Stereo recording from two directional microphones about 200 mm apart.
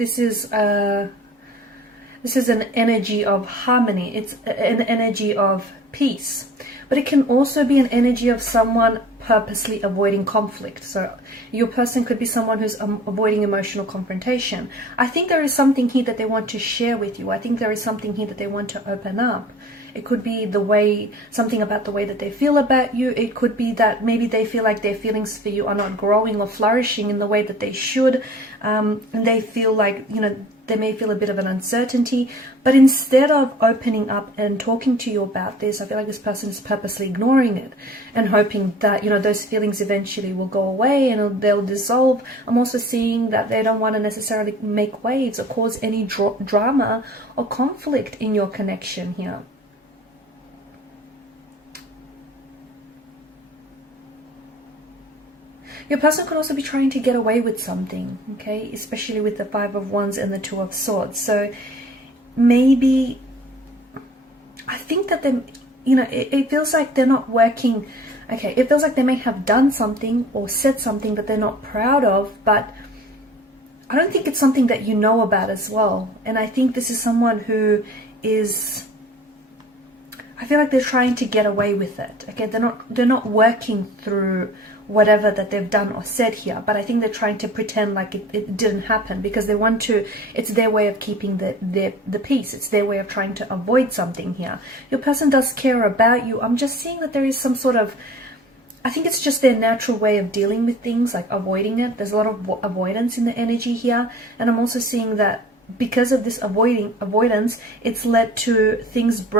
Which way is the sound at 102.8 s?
45° right (ahead or behind).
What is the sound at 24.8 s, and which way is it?
Speech, 50° right (ahead or behind).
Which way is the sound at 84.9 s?
45° right (ahead or behind).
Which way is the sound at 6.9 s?
50° right (ahead or behind).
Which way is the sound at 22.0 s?
45° right (ahead or behind).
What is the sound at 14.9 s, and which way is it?
Speech, 50° right (ahead or behind).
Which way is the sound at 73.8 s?
45° right (ahead or behind).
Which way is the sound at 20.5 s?
45° right (ahead or behind).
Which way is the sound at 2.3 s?
45° right (ahead or behind).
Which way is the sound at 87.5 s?
50° right (ahead or behind).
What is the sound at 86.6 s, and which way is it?
A woman's voice, 50° right (ahead or behind).